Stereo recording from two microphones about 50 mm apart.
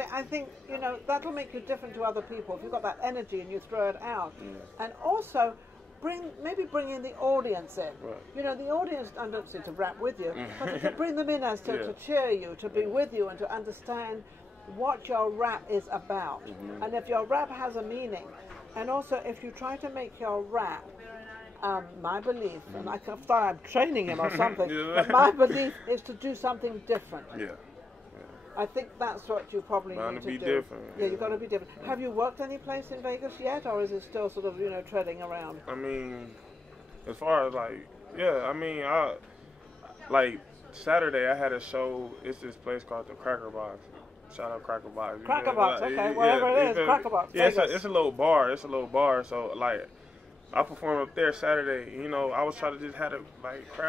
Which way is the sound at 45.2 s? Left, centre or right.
Right.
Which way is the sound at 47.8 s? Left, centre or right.
Right.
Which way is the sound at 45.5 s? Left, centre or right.
Right.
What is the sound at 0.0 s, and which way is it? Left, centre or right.
A woman's voice, right.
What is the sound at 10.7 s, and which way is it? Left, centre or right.
Speech, right.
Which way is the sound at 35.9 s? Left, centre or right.
Centre.